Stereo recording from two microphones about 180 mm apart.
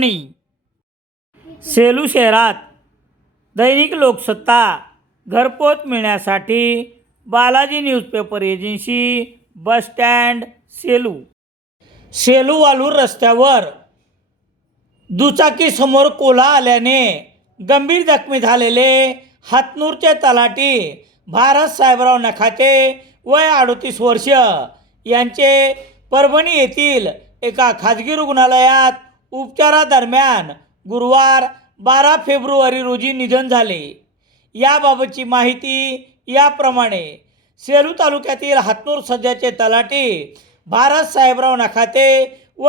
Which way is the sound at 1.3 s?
10° right (ahead or behind).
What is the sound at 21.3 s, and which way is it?
A man's voice, 25° right (ahead or behind).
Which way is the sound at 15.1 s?
20° right (ahead or behind).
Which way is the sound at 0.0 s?
35° right (ahead or behind).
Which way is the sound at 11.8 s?
25° right (ahead or behind).